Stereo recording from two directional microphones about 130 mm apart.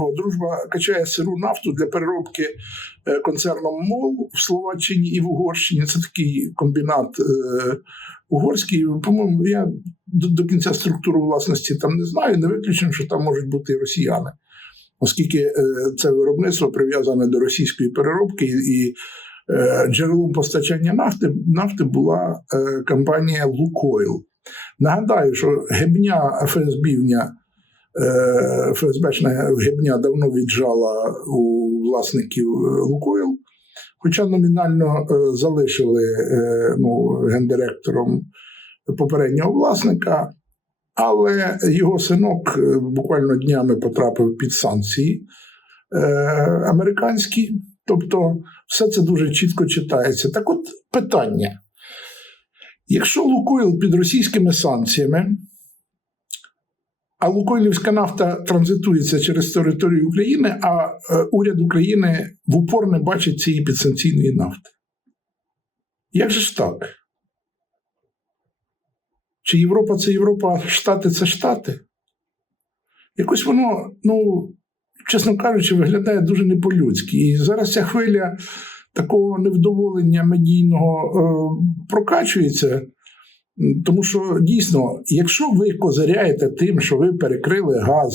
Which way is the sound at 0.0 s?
15° right (ahead or behind).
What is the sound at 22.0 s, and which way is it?
Speech, 15° right (ahead or behind).